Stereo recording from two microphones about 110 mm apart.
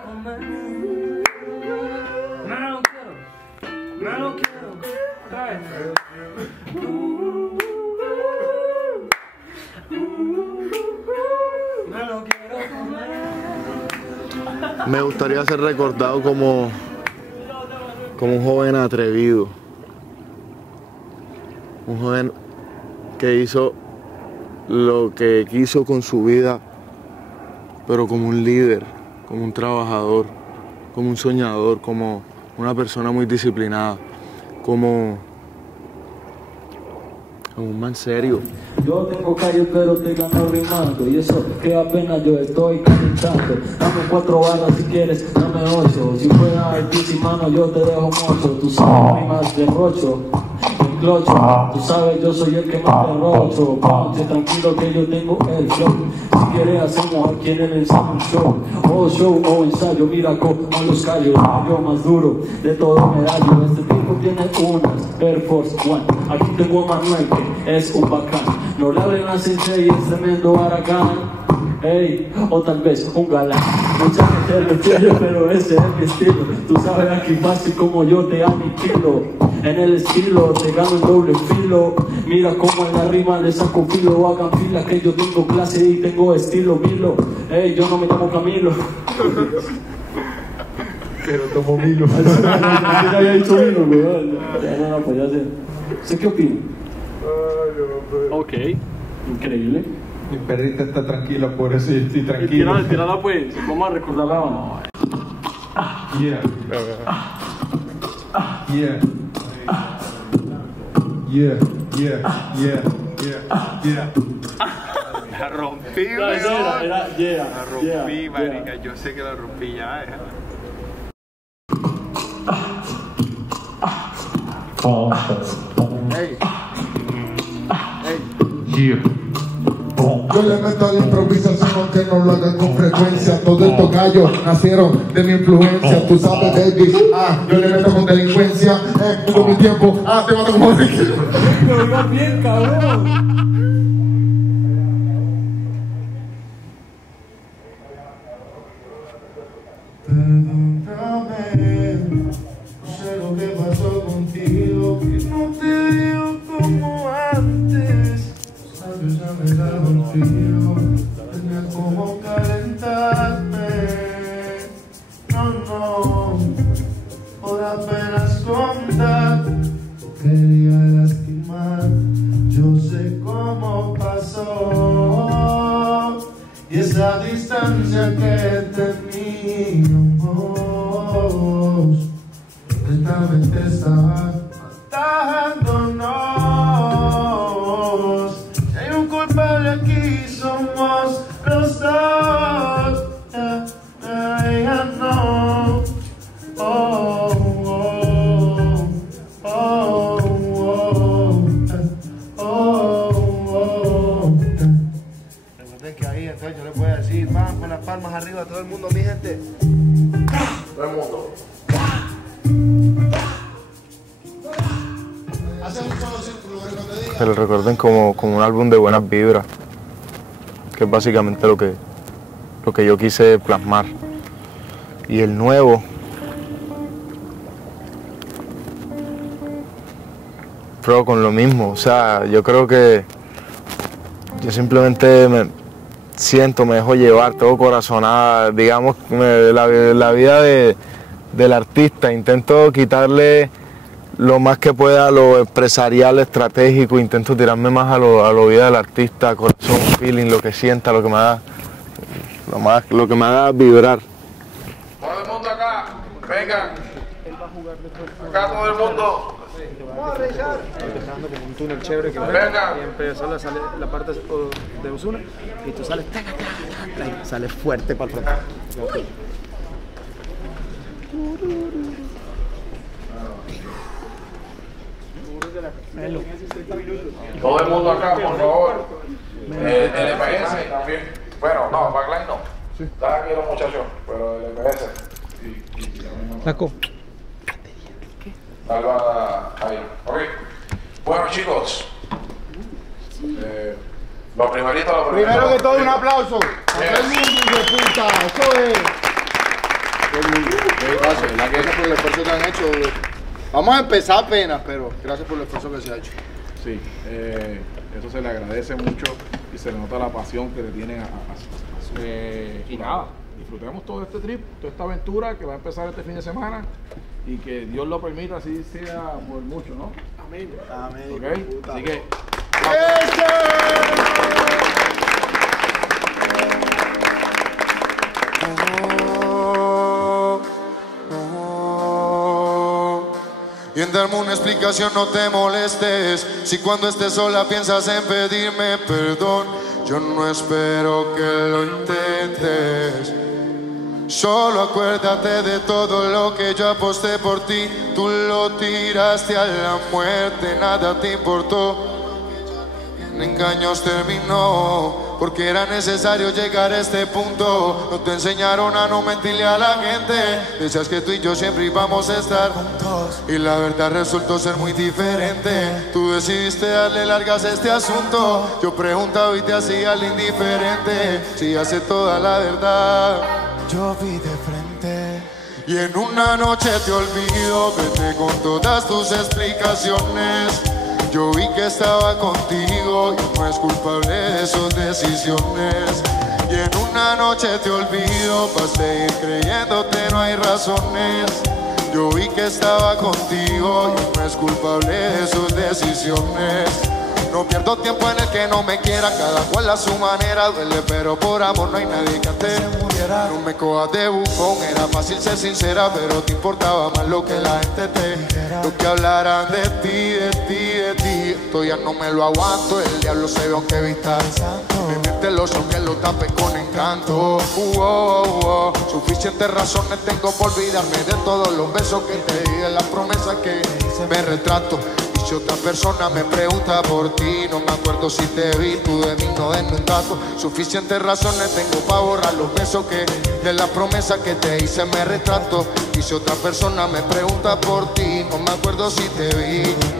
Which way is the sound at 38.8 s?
20° right (ahead or behind).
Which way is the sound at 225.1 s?
45° left (ahead or behind).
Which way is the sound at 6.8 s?
15° left (ahead or behind).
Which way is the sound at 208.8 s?
Centre (ahead or behind).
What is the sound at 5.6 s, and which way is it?
Speech, 15° right (ahead or behind).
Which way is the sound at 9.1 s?
15° right (ahead or behind).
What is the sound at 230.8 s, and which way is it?
Speech, 35° left (ahead or behind).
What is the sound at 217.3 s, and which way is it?
Speech, 30° left (ahead or behind).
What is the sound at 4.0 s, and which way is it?
Music, 10° right (ahead or behind).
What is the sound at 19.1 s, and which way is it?
Speech, 45° left (ahead or behind).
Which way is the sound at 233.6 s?
45° left (ahead or behind).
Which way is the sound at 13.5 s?
Centre (ahead or behind).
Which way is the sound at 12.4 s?
5° left (ahead or behind).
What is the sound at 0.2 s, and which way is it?
Music, 15° left (ahead or behind).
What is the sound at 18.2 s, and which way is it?
A man's voice, 20° left (ahead or behind).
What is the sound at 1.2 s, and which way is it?
Music, 20° right (ahead or behind).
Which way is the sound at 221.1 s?
35° left (ahead or behind).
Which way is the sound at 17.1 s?
10° right (ahead or behind).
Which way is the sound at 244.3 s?
35° left (ahead or behind).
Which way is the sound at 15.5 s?
25° left (ahead or behind).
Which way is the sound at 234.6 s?
40° left (ahead or behind).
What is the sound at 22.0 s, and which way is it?
Speech, 45° left (ahead or behind).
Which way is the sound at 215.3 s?
Centre (ahead or behind).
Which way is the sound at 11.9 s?
Centre (ahead or behind).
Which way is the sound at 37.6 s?
40° left (ahead or behind).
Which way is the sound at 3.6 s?
Centre (ahead or behind).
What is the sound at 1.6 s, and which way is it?
Music, centre (ahead or behind).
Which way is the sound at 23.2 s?
50° left (ahead or behind).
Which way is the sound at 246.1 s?
45° left (ahead or behind).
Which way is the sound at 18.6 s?
35° left (ahead or behind).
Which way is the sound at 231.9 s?
35° left (ahead or behind).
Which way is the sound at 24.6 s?
50° left (ahead or behind).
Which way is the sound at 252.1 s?
30° left (ahead or behind).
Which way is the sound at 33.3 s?
55° left (ahead or behind).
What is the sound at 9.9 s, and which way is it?
Humming, 20° left (ahead or behind).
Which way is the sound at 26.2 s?
40° left (ahead or behind).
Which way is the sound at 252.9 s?
45° left (ahead or behind).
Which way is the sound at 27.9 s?
45° left (ahead or behind).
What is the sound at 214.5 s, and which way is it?
Music, centre (ahead or behind).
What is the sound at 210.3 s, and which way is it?
Music, centre (ahead or behind).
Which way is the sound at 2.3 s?
15° right (ahead or behind).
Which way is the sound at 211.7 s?
Centre (ahead or behind).